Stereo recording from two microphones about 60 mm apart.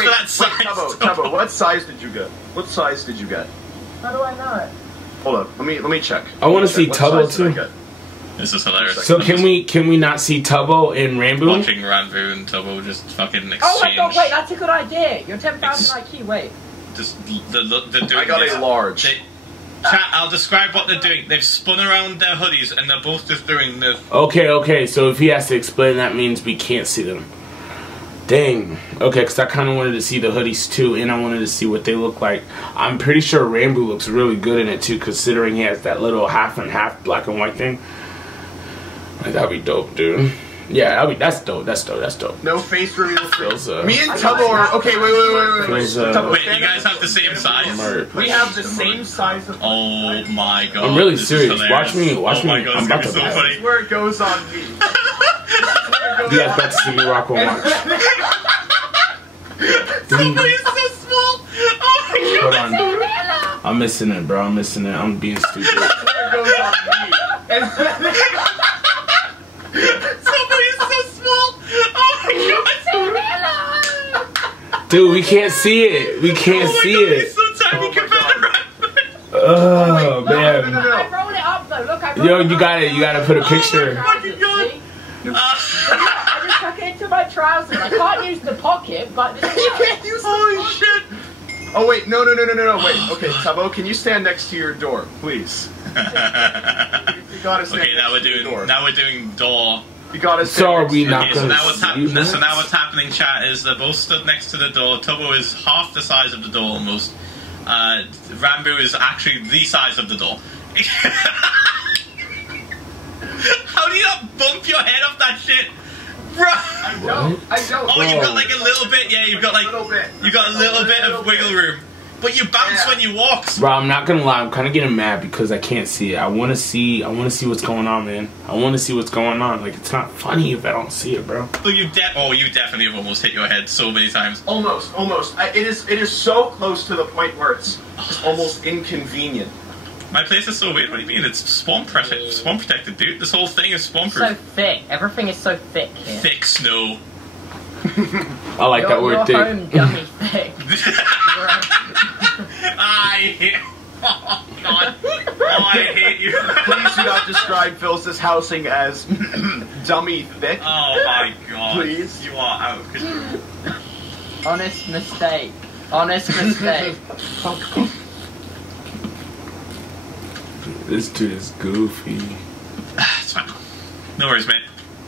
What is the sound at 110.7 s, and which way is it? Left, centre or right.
Laughter, right.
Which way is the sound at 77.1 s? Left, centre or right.
Right.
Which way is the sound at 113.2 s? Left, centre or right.
Right.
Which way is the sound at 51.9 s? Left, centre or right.
Centre.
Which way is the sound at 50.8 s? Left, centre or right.
Centre.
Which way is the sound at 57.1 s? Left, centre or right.
Centre.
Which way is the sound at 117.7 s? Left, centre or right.
Right.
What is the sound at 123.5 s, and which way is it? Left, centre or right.
Speech, centre.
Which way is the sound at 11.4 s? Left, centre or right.
Right.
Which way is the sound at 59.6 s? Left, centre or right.
Right.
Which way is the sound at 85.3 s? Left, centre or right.
Right.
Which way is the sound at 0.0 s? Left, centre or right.
Right.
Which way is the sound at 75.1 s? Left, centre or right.
Centre.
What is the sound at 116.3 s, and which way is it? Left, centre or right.
A child's voice, right.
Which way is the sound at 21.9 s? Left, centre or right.
Right.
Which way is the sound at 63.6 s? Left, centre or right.
Centre.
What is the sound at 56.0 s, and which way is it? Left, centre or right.
Chicken, right.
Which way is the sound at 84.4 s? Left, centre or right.
Right.